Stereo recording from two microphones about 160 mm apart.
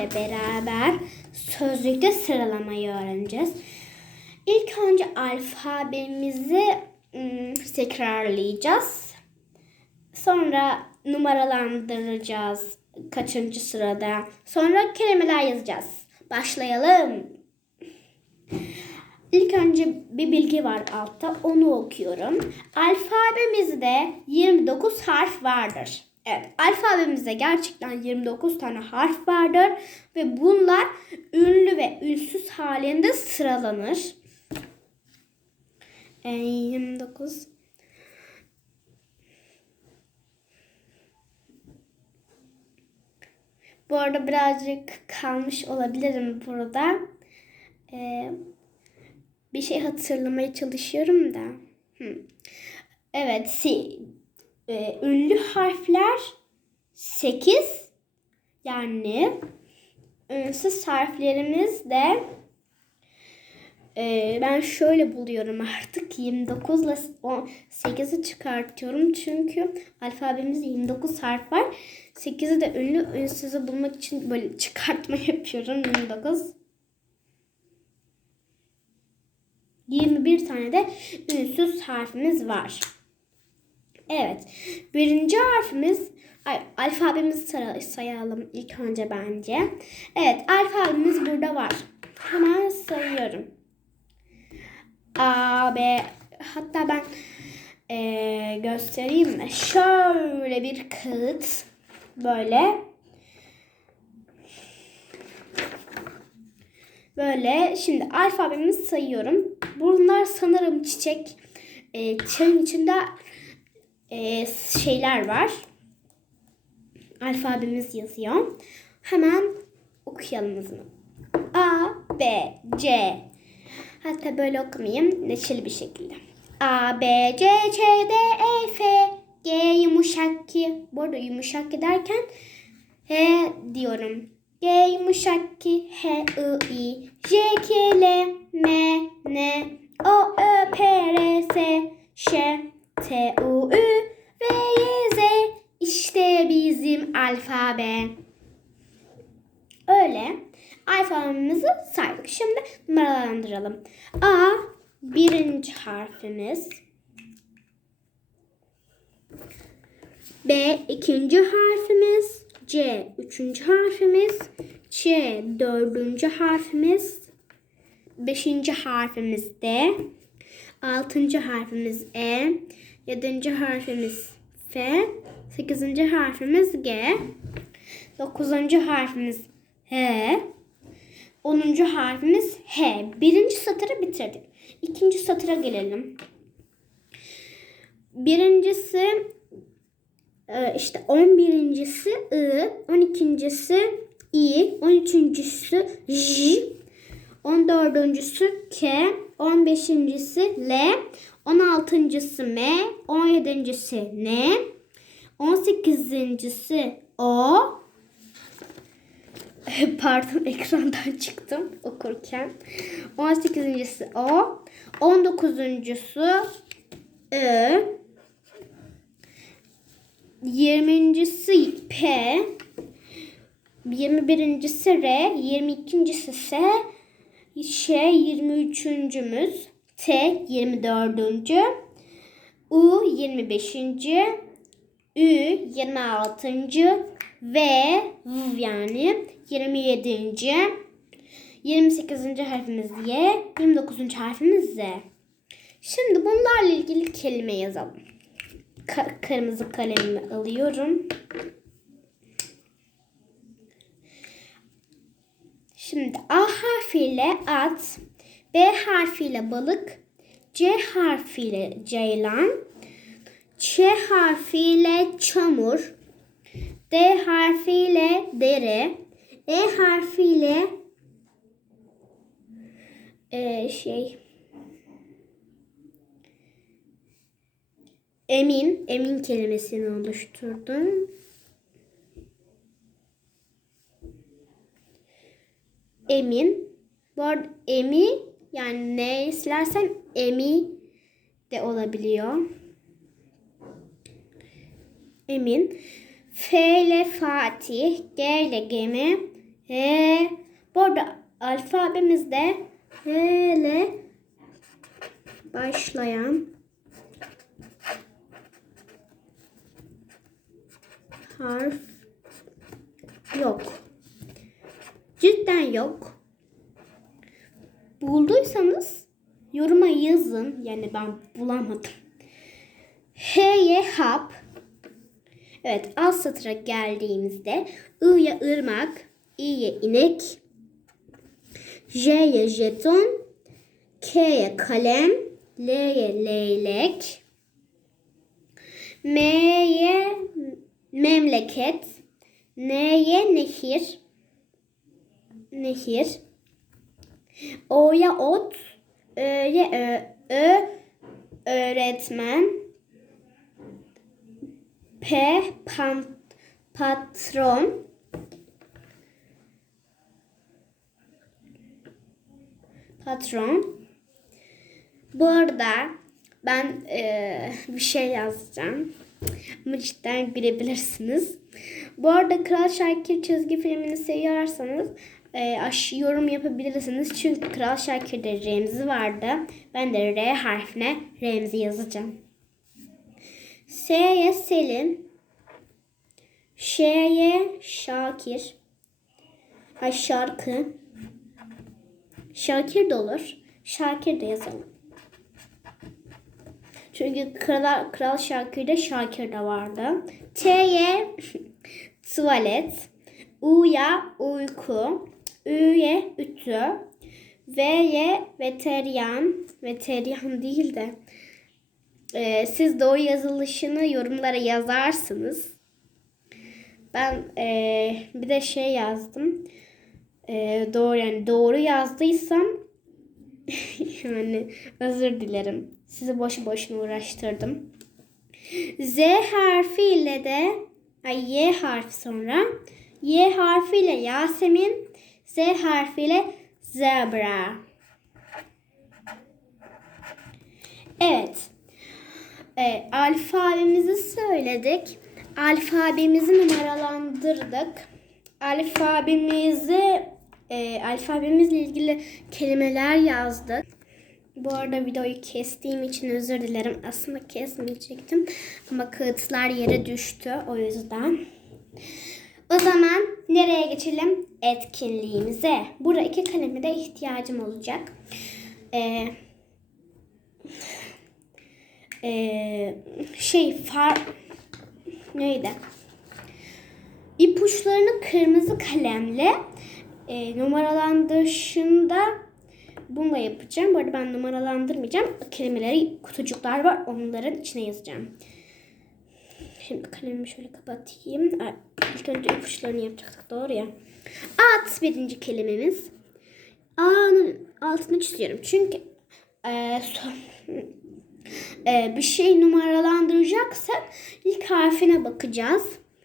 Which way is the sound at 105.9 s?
30° left (ahead or behind).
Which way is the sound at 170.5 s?
10° left (ahead or behind).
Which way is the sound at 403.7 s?
5° left (ahead or behind).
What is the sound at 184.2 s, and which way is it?
A woman's voice, 5° left (ahead or behind).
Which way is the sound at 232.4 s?
5° left (ahead or behind).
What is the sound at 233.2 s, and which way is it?
A woman's voice, centre (ahead or behind).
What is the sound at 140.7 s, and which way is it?
Child singing, 5° left (ahead or behind).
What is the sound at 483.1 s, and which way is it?
A woman's voice, 5° left (ahead or behind).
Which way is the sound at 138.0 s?
5° left (ahead or behind).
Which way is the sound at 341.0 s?
10° left (ahead or behind).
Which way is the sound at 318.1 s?
5° left (ahead or behind).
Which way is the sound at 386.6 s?
10° left (ahead or behind).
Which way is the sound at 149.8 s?
5° left (ahead or behind).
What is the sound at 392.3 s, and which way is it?
A woman's voice, 10° left (ahead or behind).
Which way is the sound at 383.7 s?
5° left (ahead or behind).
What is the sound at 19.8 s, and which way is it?
A woman's voice, 10° left (ahead or behind).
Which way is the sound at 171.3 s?
5° left (ahead or behind).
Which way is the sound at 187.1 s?
5° left (ahead or behind).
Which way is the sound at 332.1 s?
45° left (ahead or behind).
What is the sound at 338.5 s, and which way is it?
Child singing, 5° left (ahead or behind).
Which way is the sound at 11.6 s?
5° left (ahead or behind).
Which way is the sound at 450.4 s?
45° left (ahead or behind).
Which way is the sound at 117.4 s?
5° left (ahead or behind).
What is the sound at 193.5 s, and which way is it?
A child's voice, 40° left (ahead or behind).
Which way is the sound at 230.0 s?
5° left (ahead or behind).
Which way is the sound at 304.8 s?
60° left (ahead or behind).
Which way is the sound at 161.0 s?
15° left (ahead or behind).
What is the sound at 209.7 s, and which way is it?
A woman's voice, centre (ahead or behind).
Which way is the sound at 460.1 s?
Centre (ahead or behind).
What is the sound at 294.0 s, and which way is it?
Finger snapping, 5° left (ahead or behind).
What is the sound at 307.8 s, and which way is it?
Pant, 55° left (ahead or behind).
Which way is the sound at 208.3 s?
35° left (ahead or behind).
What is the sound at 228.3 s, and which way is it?
A woman's voice, 5° left (ahead or behind).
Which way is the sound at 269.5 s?
40° left (ahead or behind).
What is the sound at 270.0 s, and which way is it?
A child's voice, 15° left (ahead or behind).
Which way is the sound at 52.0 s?
Centre (ahead or behind).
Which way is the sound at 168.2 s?
Centre (ahead or behind).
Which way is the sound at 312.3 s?
60° left (ahead or behind).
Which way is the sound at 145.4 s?
5° left (ahead or behind).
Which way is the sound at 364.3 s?
15° left (ahead or behind).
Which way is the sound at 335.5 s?
15° left (ahead or behind).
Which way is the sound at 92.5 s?
5° left (ahead or behind).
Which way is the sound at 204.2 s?
10° left (ahead or behind).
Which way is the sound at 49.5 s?
5° left (ahead or behind).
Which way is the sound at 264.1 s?
10° left (ahead or behind).